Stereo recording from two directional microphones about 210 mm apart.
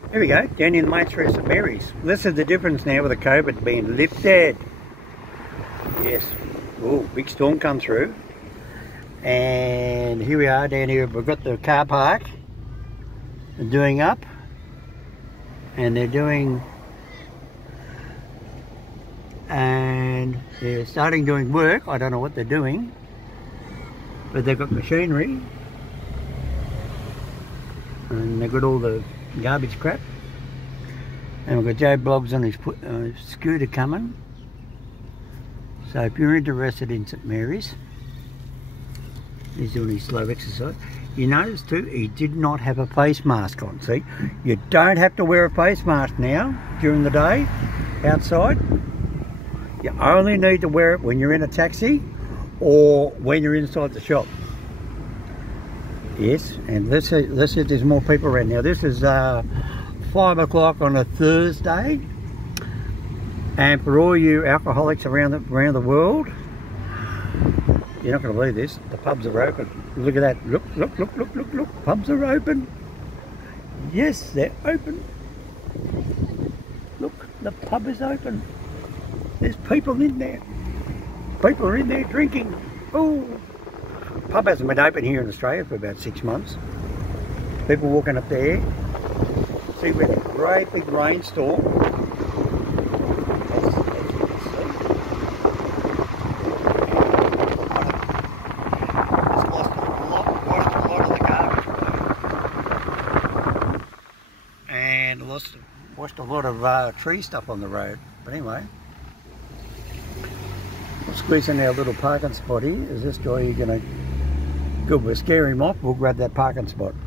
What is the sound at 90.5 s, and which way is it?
Speech, 20° right (ahead or behind).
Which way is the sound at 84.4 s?
5° right (ahead or behind).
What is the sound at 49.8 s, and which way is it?
Speech, 10° right (ahead or behind).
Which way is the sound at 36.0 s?
Centre (ahead or behind).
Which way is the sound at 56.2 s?
15° right (ahead or behind).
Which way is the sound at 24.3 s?
5° left (ahead or behind).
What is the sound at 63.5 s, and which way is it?
Speech, 10° right (ahead or behind).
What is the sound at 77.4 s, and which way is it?
Speech, 10° left (ahead or behind).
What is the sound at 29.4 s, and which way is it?
Speech, centre (ahead or behind).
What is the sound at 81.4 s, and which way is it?
Speech, 10° right (ahead or behind).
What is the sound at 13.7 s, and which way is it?
Speech, 5° left (ahead or behind).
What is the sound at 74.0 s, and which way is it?
Speech, 5° left (ahead or behind).